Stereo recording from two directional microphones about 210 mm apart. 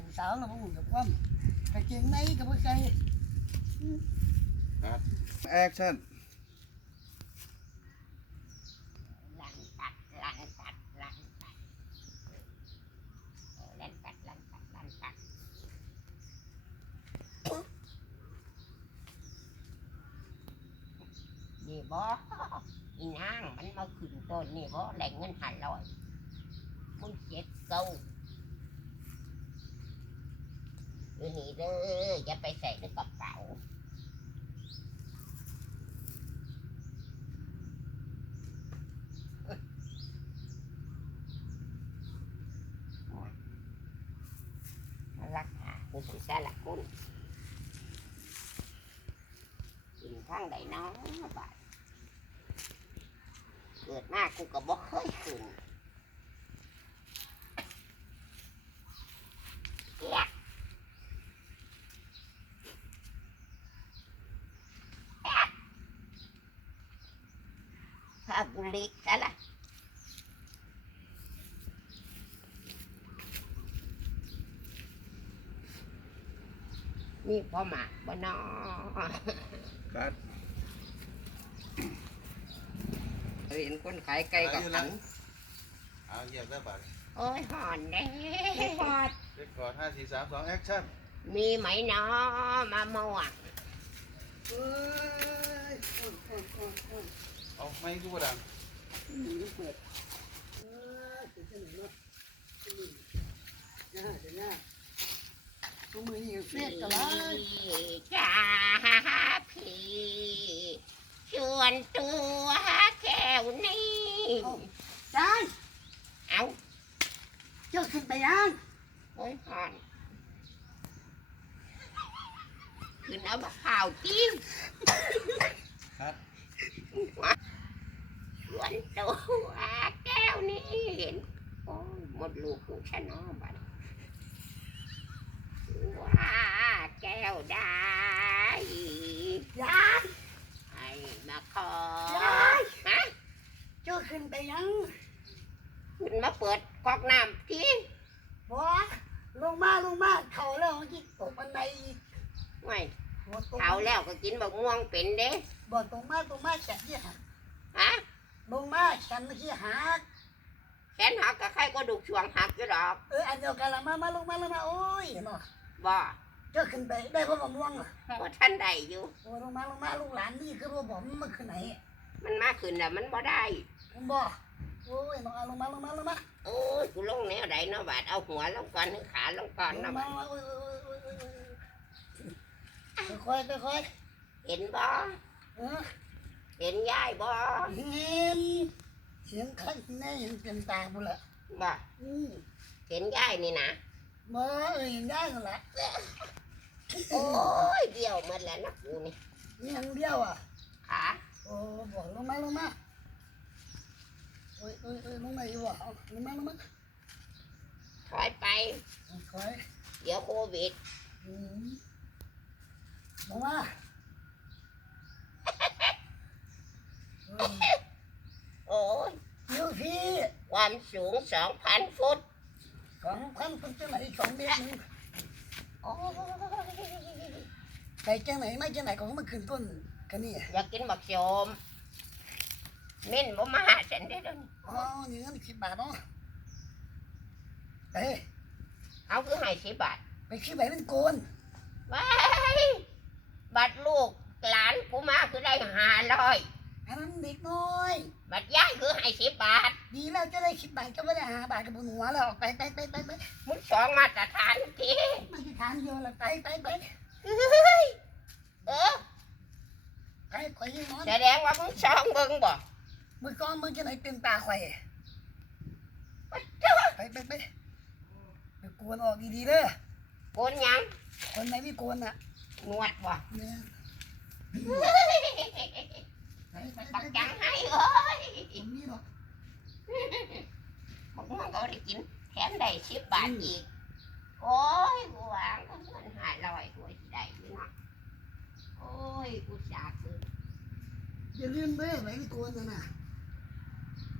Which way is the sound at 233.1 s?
5° left (ahead or behind).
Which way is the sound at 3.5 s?
40° right (ahead or behind).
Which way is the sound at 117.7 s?
5° right (ahead or behind).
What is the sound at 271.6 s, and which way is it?
A child's voice, 5° left (ahead or behind).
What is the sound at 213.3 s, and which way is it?
A woman's voice, 10° right (ahead or behind).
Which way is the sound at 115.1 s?
Centre (ahead or behind).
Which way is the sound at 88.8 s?
20° right (ahead or behind).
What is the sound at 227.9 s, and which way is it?
Speech, 5° right (ahead or behind).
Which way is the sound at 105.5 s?
5° right (ahead or behind).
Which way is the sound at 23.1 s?
5° left (ahead or behind).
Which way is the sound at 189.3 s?
5° right (ahead or behind).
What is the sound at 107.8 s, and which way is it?
Speech, 10° left (ahead or behind).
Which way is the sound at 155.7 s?
5° right (ahead or behind).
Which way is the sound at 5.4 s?
45° left (ahead or behind).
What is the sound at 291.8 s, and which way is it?
A child's voice, 15° left (ahead or behind).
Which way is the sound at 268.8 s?
5° left (ahead or behind).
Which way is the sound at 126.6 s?
5° right (ahead or behind).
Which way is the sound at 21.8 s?
5° left (ahead or behind).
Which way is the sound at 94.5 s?
50° right (ahead or behind).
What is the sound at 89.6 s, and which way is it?
Speech, 25° left (ahead or behind).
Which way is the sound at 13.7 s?
Centre (ahead or behind).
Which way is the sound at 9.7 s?
Centre (ahead or behind).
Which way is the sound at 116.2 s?
Centre (ahead or behind).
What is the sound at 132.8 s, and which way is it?
A child's voice, 5° left (ahead or behind).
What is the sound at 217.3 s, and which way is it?
Speech, 5° left (ahead or behind).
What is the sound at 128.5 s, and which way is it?
A child's voice, centre (ahead or behind).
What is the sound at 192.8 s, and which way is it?
Speech, centre (ahead or behind).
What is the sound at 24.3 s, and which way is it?
Speech, 5° left (ahead or behind).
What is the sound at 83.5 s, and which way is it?
Speech, 5° right (ahead or behind).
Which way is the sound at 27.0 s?
5° left (ahead or behind).